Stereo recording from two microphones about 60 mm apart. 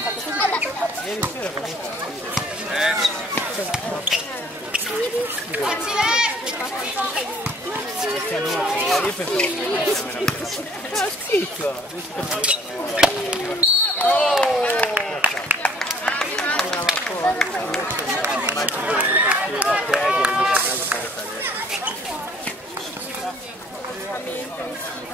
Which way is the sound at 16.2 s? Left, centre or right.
Centre.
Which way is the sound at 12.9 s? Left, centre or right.
Centre.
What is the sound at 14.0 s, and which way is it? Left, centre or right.
Basketball bounce, left.